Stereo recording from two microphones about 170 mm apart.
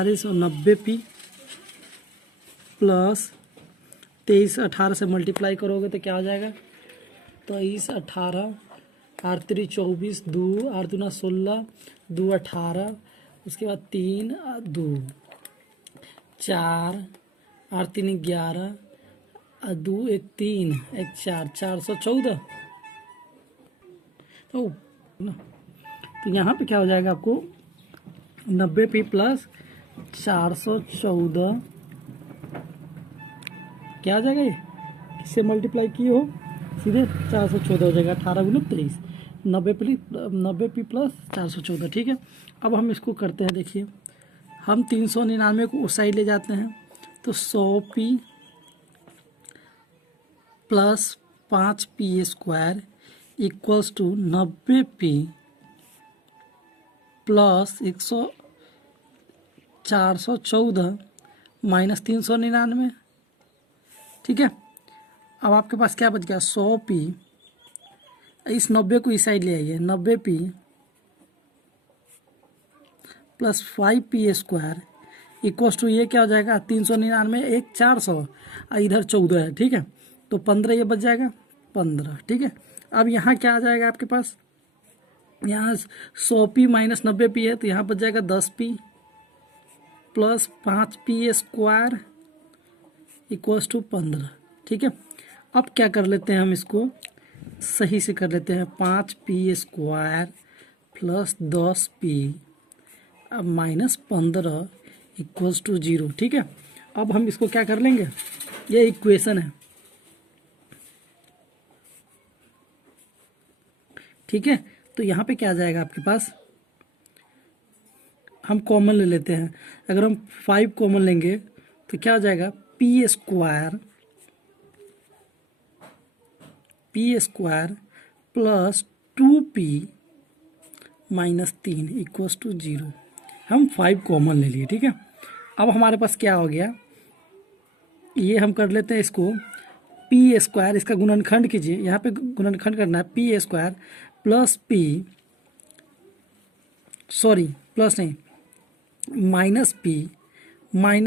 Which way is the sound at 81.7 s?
90° left.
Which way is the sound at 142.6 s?
55° left (ahead or behind).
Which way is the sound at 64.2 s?
75° left (ahead or behind).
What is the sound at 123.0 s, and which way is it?
Speech, 65° left (ahead or behind).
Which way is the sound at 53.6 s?
75° left (ahead or behind).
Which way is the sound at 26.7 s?
45° left (ahead or behind).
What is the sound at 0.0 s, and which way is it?
A woman's voice, 65° left (ahead or behind).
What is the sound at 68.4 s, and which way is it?
A woman's voice, 85° left.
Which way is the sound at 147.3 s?
45° left (ahead or behind).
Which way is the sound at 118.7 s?
45° left (ahead or behind).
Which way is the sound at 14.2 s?
70° left (ahead or behind).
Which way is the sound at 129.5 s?
50° left (ahead or behind).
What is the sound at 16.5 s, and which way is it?
Speech, 80° left.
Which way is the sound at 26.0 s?
50° left (ahead or behind).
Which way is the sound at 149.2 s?
60° left (ahead or behind).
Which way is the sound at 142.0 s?
70° left (ahead or behind).